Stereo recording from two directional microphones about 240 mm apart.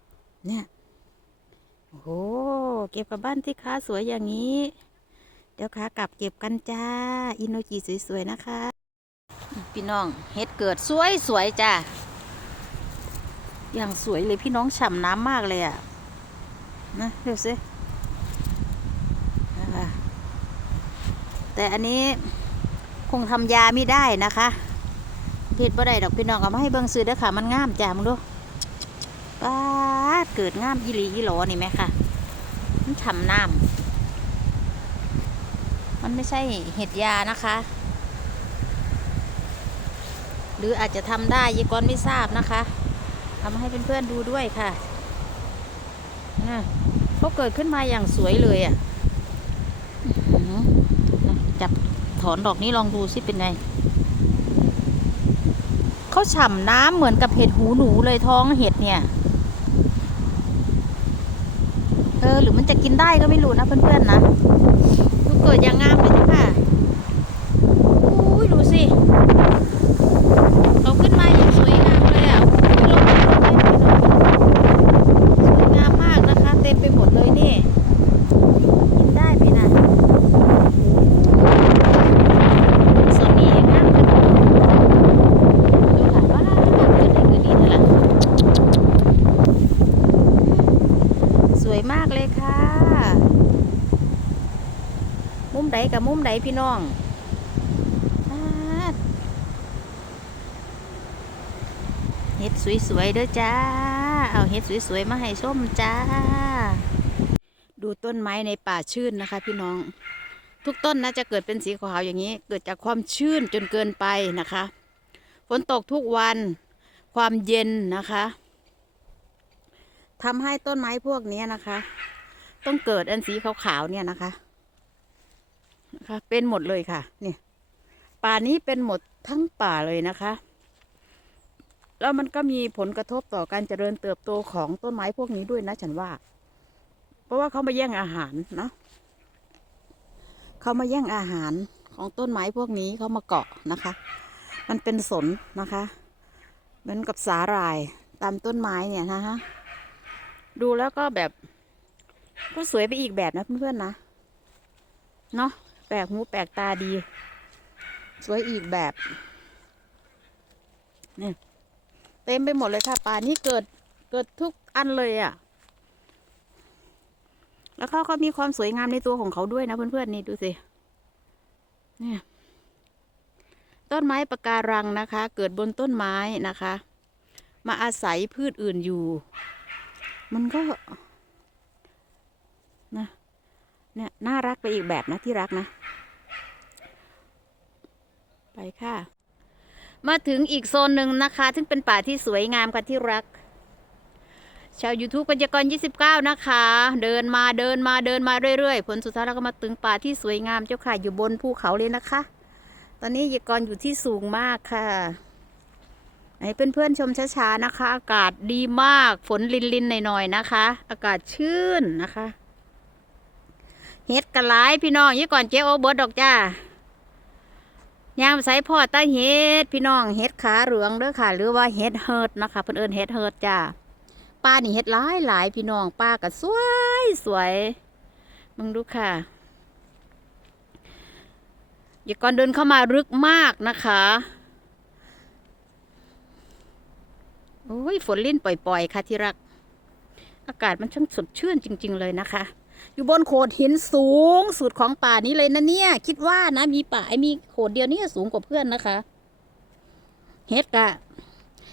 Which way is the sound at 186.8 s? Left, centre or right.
Left.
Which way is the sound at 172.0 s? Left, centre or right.
Centre.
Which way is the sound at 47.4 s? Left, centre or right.
Centre.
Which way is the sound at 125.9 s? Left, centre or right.
Centre.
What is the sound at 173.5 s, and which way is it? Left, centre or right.
Speech, centre.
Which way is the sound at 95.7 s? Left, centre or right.
Centre.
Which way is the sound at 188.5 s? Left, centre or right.
Centre.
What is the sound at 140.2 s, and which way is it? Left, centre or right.
Speech, centre.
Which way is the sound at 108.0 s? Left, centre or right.
Centre.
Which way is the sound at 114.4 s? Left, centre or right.
Centre.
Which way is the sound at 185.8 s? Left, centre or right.
Left.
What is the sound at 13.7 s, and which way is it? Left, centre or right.
Speech, centre.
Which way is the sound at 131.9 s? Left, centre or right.
Centre.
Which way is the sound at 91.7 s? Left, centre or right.
Centre.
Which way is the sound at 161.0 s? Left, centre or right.
Centre.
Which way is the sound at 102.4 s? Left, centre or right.
Centre.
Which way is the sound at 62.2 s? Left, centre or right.
Centre.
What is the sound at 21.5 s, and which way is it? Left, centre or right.
Speech, centre.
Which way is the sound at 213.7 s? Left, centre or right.
Centre.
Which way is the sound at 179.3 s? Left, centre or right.
Left.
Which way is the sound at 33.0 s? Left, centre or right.
Centre.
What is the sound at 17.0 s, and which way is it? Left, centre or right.
Speech, centre.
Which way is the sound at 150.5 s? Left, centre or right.
Centre.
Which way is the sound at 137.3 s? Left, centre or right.
Centre.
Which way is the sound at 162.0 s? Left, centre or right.
Centre.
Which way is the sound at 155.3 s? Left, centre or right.
Centre.